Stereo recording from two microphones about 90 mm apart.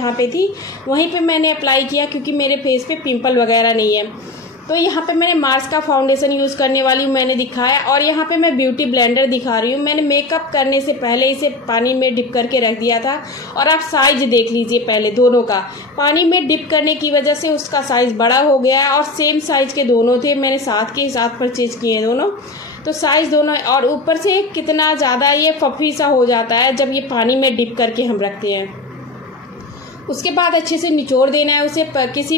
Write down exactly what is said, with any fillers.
यहाँ पे थी वहीं पे मैंने अप्लाई किया, क्योंकि मेरे फेस पे पिंपल वगैरह नहीं है। तो यहाँ पे मैंने मार्स का फाउंडेशन यूज़ करने वाली हूँ, मैंने दिखाया। और यहाँ पे मैं ब्यूटी ब्लेंडर दिखा रही हूँ। मैंने मेकअप करने से पहले इसे पानी में डिप करके रख दिया था। और आप साइज देख लीजिए पहले दोनों का, पानी में डिप करने की वजह से उसका साइज़ बड़ा हो गया और सेम साइज़ के दोनों थे, मैंने साथ के साथ परचेज किए हैं दोनों, तो साइज़ दोनों। और ऊपर से कितना ज़्यादा ये फफी सा हो जाता है जब ये पानी में डिप करके हम रखते हैं। उसके बाद अच्छे से निचोड़ देना है उसे, किसी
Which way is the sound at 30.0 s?
45° left (ahead or behind).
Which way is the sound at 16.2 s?
45° left (ahead or behind).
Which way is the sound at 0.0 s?
40° left (ahead or behind).